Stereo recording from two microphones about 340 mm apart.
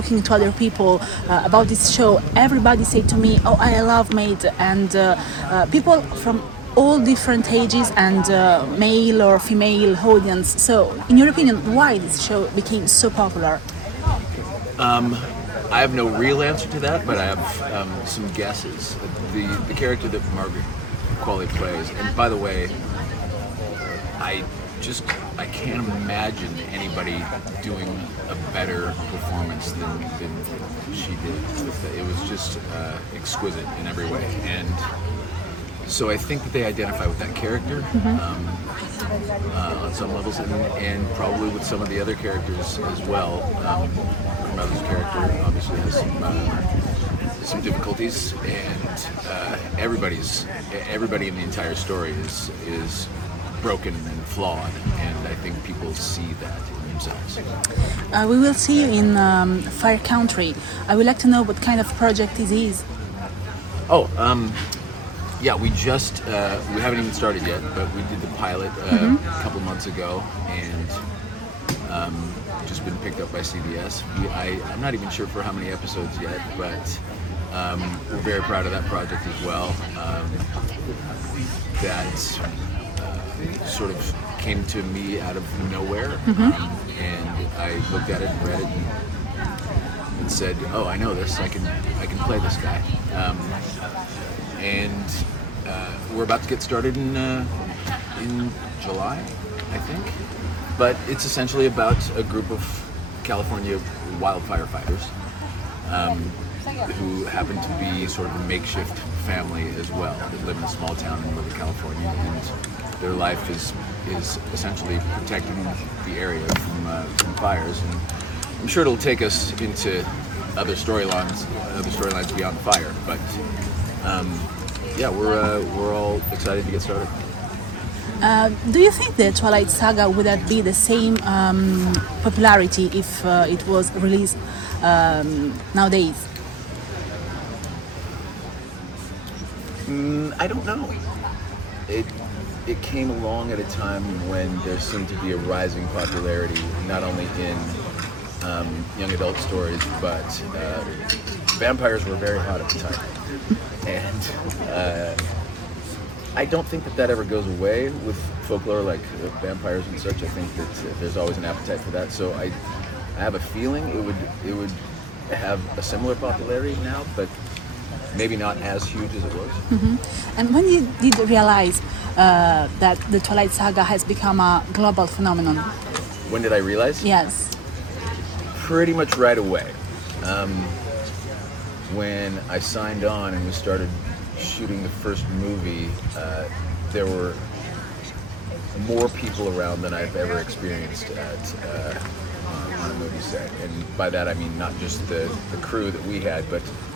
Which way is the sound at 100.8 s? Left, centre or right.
Centre.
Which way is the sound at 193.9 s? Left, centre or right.
Centre.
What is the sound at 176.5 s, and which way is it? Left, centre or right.
Speech, centre.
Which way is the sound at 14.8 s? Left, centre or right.
Centre.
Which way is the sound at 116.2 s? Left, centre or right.
Centre.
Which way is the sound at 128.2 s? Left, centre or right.
Centre.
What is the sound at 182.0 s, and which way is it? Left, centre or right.
Speech, centre.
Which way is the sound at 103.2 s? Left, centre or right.
Centre.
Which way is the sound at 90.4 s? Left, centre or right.
Centre.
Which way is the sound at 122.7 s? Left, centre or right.
Centre.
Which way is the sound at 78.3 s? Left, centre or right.
Centre.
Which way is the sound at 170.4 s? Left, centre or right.
Centre.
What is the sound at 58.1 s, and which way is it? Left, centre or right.
Speech, centre.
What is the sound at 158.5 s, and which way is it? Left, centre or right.
Speech, centre.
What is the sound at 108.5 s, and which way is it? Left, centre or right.
Speech, centre.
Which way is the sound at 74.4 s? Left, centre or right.
Centre.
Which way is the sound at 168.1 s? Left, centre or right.
Centre.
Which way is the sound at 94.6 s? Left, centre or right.
Centre.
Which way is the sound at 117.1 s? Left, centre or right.
Centre.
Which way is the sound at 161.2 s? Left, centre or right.
Centre.